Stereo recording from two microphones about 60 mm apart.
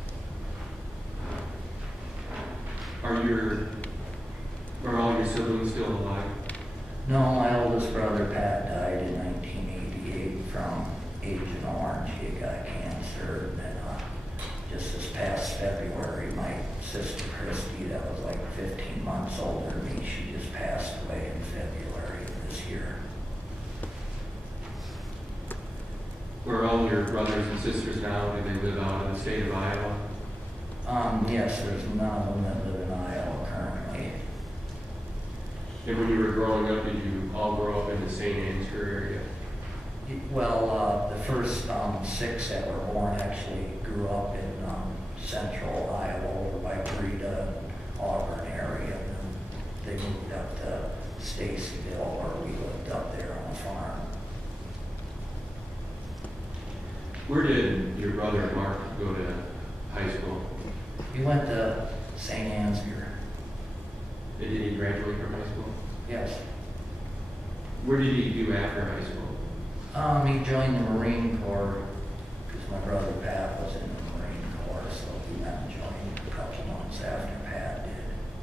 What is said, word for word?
Are your, are all your siblings still alive? No, my oldest brother Pat died in nineteen eighty-eight from Agent Orange. He got cancer, and then uh, just this past February, my sister Christy, that was like fifteen months older than me, she just passed away in February of this year. Where are all your brothers and sisters now? Do they live out in the state of Iowa? Um, yes, there's none of them that live in Iowa currently. And when you were growing up, did you all grow up in the Saint Ansgar area? Well, uh, the first um, six that were born actually grew up in um, central Iowa, over by Breda, Auburn area, and then they moved up to Stacyville, where we lived up there on the farm. Where did your brother Mark go to high school? He went to Saint Ansgar. Did he graduate from high school? Yes. Where did he do after high school? Um, he joined the Marine Corps, because my brother Pat was in the Marine Corps, so he went and joined a couple months after Pat did.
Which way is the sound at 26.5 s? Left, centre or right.
Centre.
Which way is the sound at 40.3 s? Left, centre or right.
Centre.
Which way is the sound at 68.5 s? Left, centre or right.
Centre.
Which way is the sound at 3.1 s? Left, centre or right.
Centre.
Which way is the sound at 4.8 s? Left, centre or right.
Centre.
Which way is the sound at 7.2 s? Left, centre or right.
Centre.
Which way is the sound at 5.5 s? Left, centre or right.
Centre.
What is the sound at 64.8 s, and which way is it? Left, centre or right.
Speech, centre.